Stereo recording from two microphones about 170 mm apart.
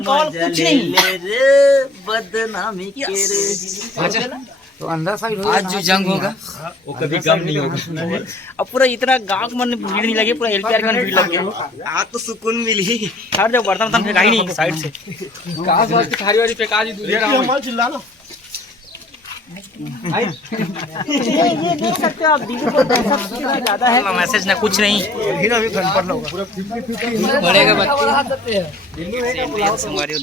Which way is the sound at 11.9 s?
20° right (ahead or behind).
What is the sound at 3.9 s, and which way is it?
Speech, 35° right (ahead or behind).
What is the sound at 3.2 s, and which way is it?
Speech, 15° right (ahead or behind).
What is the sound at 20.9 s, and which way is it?
Speech, 25° left (ahead or behind).